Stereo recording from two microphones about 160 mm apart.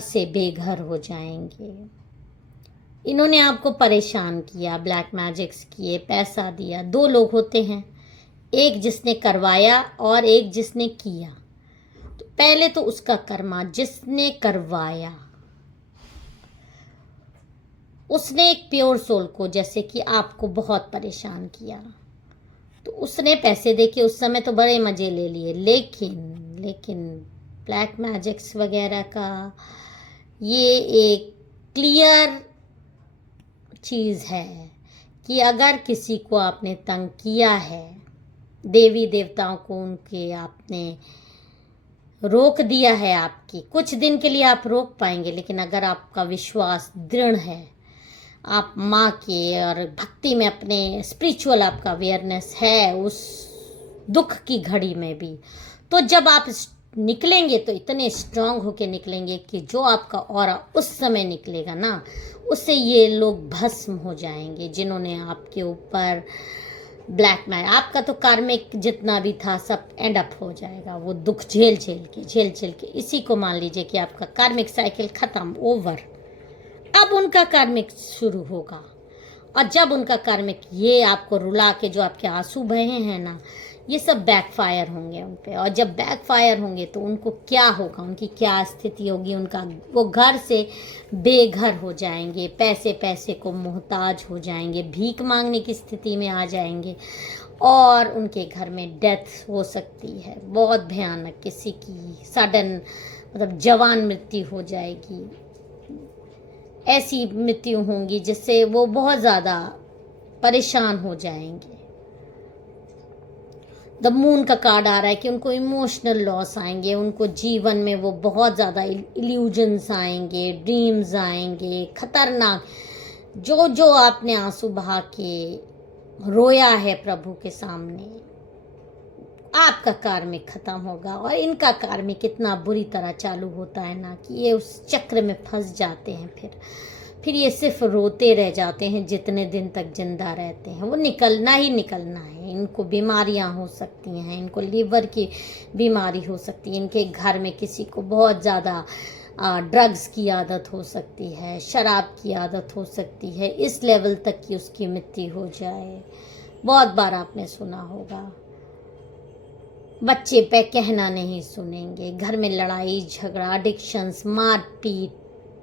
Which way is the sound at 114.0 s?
15° left (ahead or behind).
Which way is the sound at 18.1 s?
20° left (ahead or behind).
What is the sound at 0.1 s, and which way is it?
A woman's voice, 25° left (ahead or behind).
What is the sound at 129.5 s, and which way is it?
A woman's voice, 20° left (ahead or behind).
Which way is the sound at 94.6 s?
25° left (ahead or behind).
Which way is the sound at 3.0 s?
25° left (ahead or behind).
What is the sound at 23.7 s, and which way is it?
A woman's voice, 25° left (ahead or behind).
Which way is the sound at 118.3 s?
20° left (ahead or behind).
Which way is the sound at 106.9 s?
20° left (ahead or behind).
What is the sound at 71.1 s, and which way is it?
A woman's voice, 25° left (ahead or behind).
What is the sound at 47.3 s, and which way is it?
A woman's voice, 20° left (ahead or behind).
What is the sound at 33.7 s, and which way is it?
A woman's voice, 20° left (ahead or behind).